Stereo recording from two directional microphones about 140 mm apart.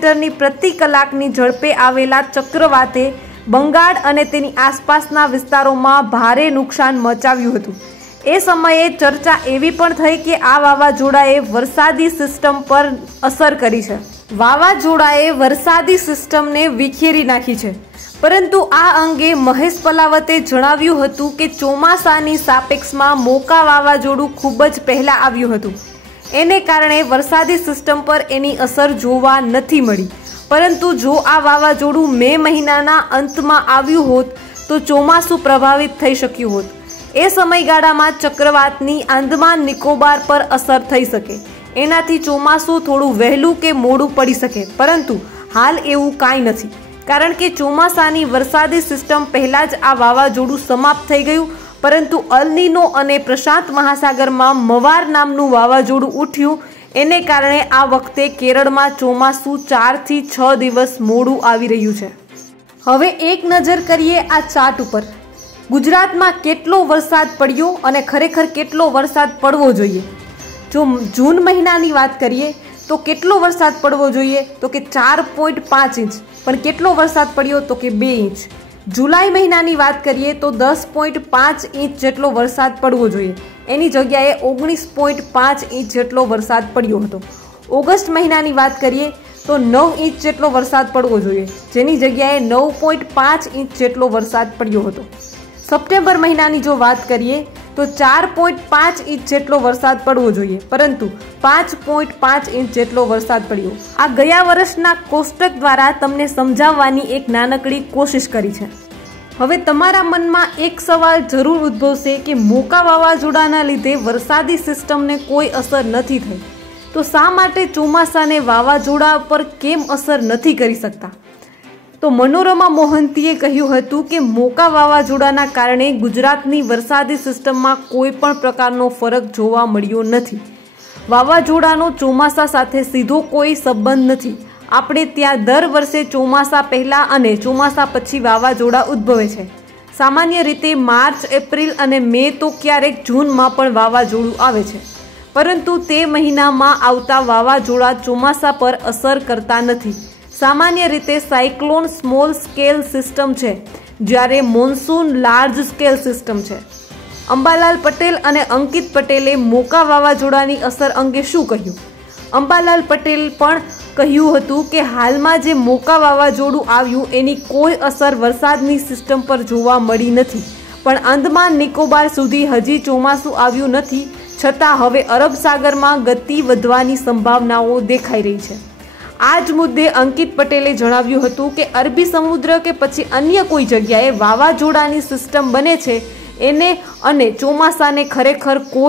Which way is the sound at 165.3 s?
20° left (ahead or behind).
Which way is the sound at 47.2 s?
15° left (ahead or behind).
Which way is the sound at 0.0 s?
15° left (ahead or behind).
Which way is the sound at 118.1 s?
20° left (ahead or behind).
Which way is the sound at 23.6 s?
20° left (ahead or behind).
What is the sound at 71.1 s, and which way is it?
A woman's voice, 20° left (ahead or behind).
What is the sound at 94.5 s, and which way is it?
A woman's voice, 30° left (ahead or behind).